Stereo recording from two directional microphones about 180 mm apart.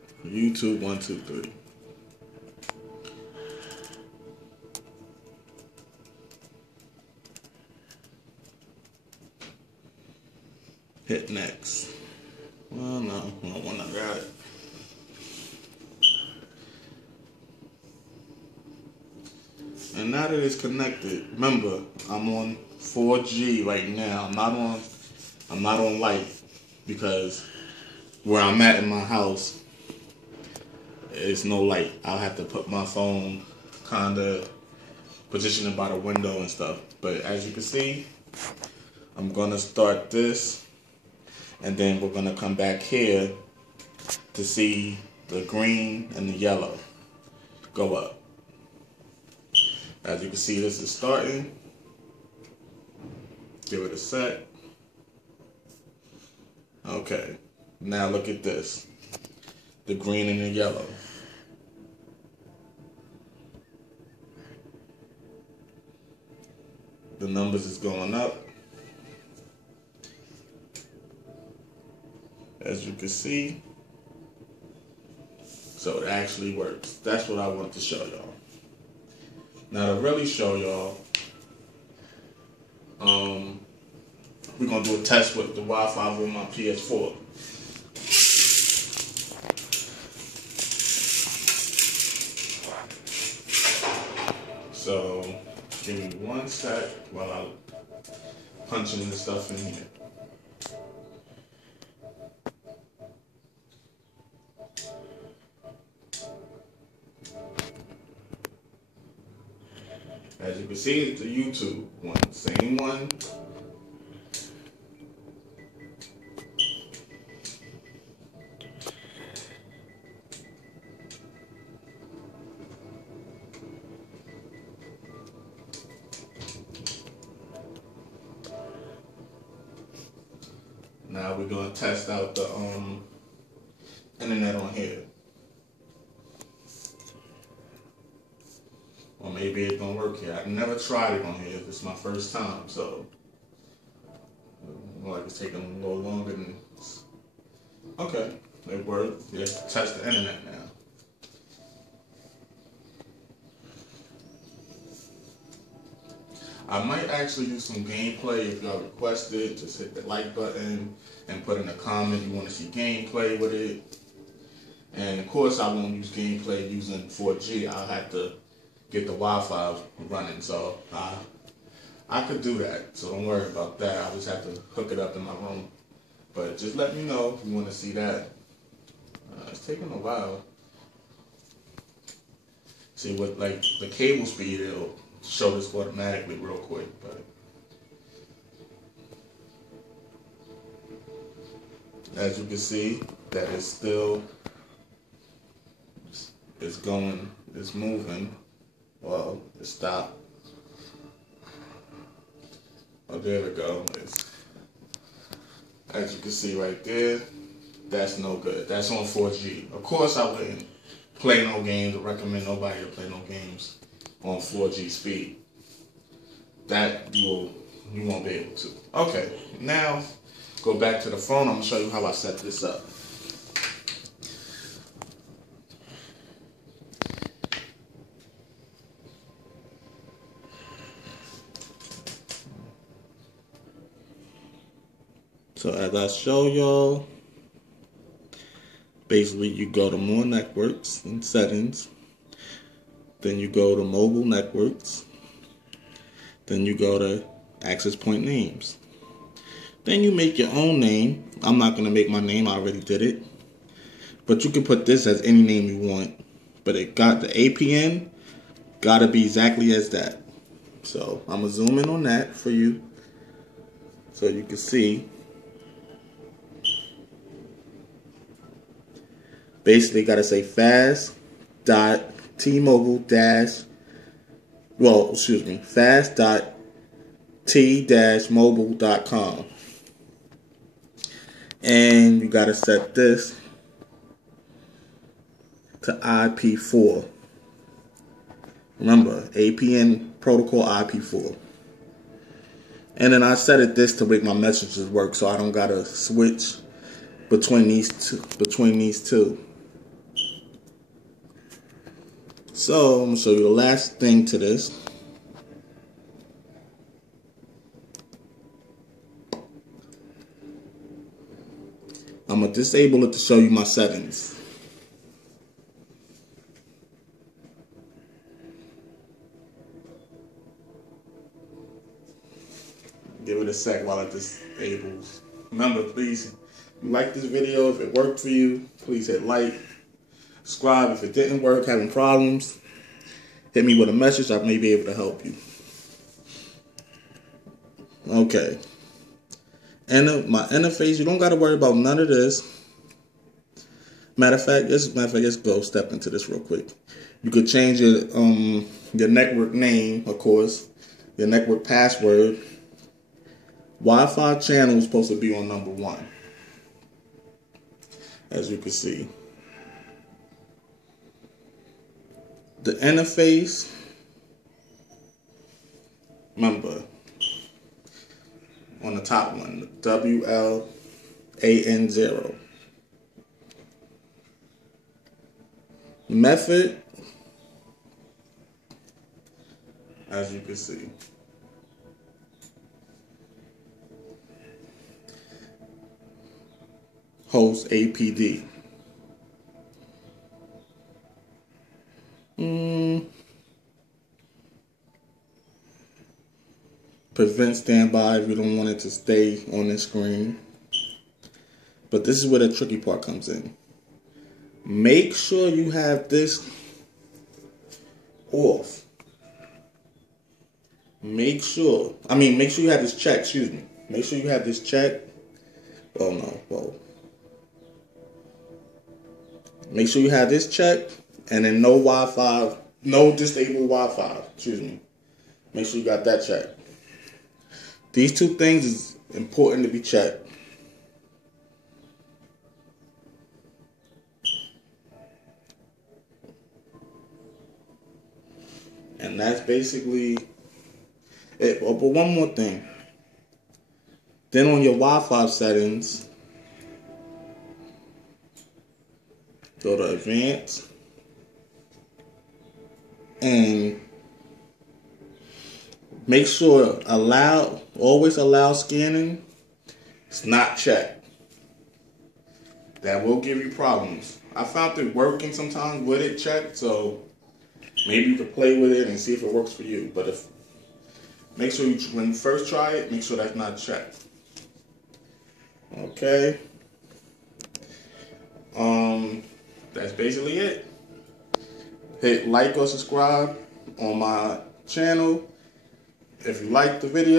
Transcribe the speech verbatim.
YouTube one two three. Hit next. Well, no, no one I got it. And now that it's connected, remember I'm on four G right now. I'm not on. I'm not on light because where I'm at in my house, it's no light. I'll have to put my phone kind of positioned by the window and stuff. But as you can see, I'm gonna start this, and then we're gonna come back here to see the green and the yellow go up. As you can see, this is starting. Give it a sec. Okay, now look at this. The green and the yellow. The numbers is going up. As you can see. So it actually works. That's what I wanted to show y'all. Now to really show y'all, um, we're gonna do a test with the Wi-Fi with my P S four. So give me one sec while I'm punching this stuff in here. As you can see, it's the YouTube one, same one. Now we're gonna test out the um, internet on here. Or maybe it don't work here. I've never tried it on here. This is my first time, so well, like it's taking a little longer than. Okay, it worked. Let's test the internet now. I might actually do some gameplay if y'all request it. Just hit the like button and put in a comment you want to see gameplay with it. And of course, I won't use gameplay using four G. I'll have to get the Wi-Fi running, so uh, I could do that. So don't worry about that. I'll just have to hook it up in my room. But just let me know if you want to see that. Uh, it's taking a while. See what like the cable speed, it'll show this automatically real quick, but as you can see, that is still it's going, it's moving. Well, it stopped. Oh, there we go. It's, as you can see right there, that's no good. That's on four G. Of course, I wouldn't play no games or recommend nobody to play no games on four G speed. That you will, you won't be able to. Okay, now go back to the phone. I'm gonna show you how I set this up. So as I show y'all, basically you go to more networks and settings, then you go to mobile networks, Then you go to access point names. Then you make your own name. I'm not going to make my name. I already did it. But you can put this as any name you want. But it got the A P N. Got to be exactly as that. So I'm going to zoom in on that for you. So you can see. Basically got to say fast dot T-Mobile dash. Well, excuse me. fast dot T dash mobile dot com. And you got to set this to I P four. Remember, A P N protocol I P four. And then I set it this to make my messages work, so I don't gotta switch between these two. Between these two. So I'm gonna show you the last thing to this. I'm going to disable it to show you my settings. Give it a sec while it disables. Remember, please, if you like this video, if it worked for you, please hit like. Subscribe. If it didn't work, having problems, hit me with a message. I may be able to help you. Okay. And my interface, you don't got to worry about none of this. Matter of fact, let's, matter of fact, let's go step into this real quick. You could change your, um, your network name, of course, your network password. Wi-Fi channel is supposed to be on number one, as you can see. The interface, remember, on the top one, W L A N zero. Method, as you can see. Host A P D. Mm. Prevent standby if you don't want it to stay on the screen. But this is where the tricky part comes in. Make sure you have this off. Make sure, I mean, make sure you have this check, excuse me. Make sure you have this check. Oh no, whoa. Make sure you have this check and then no Wi-Fi, no disabled Wi-Fi, excuse me. Make sure you got that check. These two things is important to be checked. And that's basically it. But one more thing. Then on your Wi-Fi settings, go to Advanced, and make sure allow, always allow scanning. It's not checked. That will give you problems. I found it working sometimes with it checked, so maybe you can play with it and see if it works for you. But if make sure you, when you first try it, make sure that's not checked. Okay. Um, that's basically it. Hit like or subscribe on my channel if you like the video.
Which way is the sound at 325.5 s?
20° left (ahead or behind).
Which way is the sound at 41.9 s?
10° left (ahead or behind).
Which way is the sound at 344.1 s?
20° left (ahead or behind).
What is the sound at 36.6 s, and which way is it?
Speech, 15° left (ahead or behind).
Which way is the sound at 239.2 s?
10° left (ahead or behind).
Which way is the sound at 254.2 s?
15° left (ahead or behind).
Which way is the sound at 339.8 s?
20° left (ahead or behind).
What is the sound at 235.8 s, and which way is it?
Speech, 45° left (ahead or behind).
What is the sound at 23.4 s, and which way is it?
A man's voice, 10° left (ahead or behind).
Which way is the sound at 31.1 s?
10° left (ahead or behind).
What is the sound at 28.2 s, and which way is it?
Speech, 10° left (ahead or behind).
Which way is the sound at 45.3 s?
10° left (ahead or behind).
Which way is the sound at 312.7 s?
20° left (ahead or behind).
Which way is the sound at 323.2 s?
15° left (ahead or behind).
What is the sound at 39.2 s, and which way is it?
Speech, 15° left (ahead or behind).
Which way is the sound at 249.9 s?
15° left (ahead or behind).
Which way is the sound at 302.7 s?
25° left (ahead or behind).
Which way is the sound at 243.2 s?
10° left (ahead or behind).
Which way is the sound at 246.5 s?
10° left (ahead or behind).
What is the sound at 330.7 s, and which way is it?
Speech, 20° left (ahead or behind).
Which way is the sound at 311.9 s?
25° left (ahead or behind).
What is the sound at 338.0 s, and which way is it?
Speech, 20° left (ahead or behind).